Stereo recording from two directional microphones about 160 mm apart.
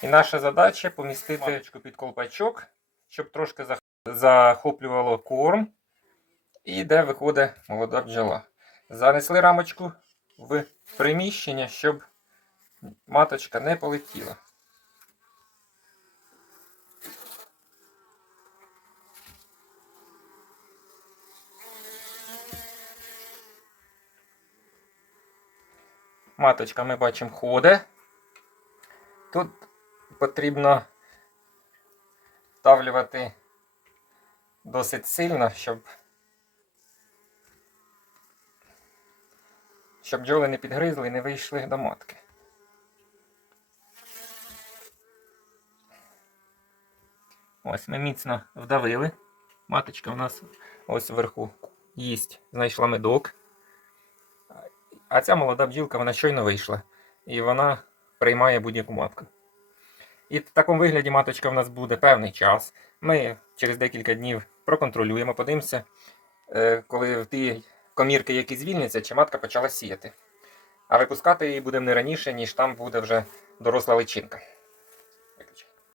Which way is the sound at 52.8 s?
25° left (ahead or behind).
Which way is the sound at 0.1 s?
15° left (ahead or behind).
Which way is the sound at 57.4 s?
20° left (ahead or behind).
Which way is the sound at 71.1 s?
15° left (ahead or behind).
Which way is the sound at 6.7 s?
20° left (ahead or behind).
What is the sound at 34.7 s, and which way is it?
Speech, 15° left (ahead or behind).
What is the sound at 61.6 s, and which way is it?
Speech, 30° left (ahead or behind).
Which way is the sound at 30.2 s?
15° left (ahead or behind).